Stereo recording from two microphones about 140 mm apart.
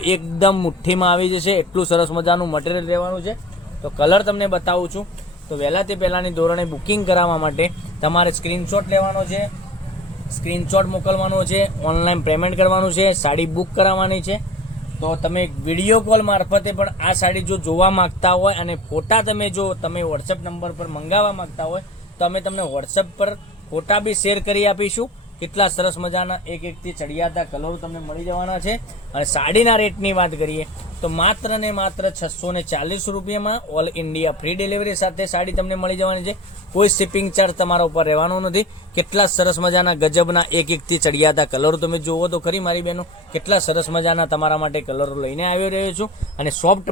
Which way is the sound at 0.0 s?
45° left (ahead or behind).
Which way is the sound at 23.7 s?
45° left (ahead or behind).